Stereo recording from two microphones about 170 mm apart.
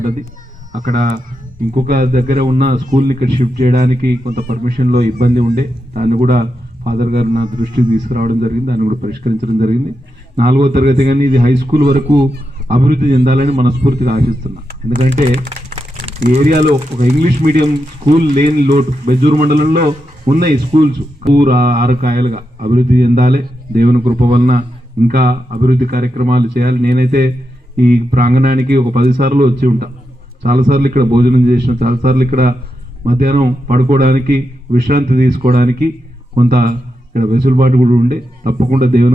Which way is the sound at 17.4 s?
55° right (ahead or behind).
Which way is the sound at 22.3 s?
45° right (ahead or behind).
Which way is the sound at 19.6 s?
50° right (ahead or behind).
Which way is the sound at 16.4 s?
50° right (ahead or behind).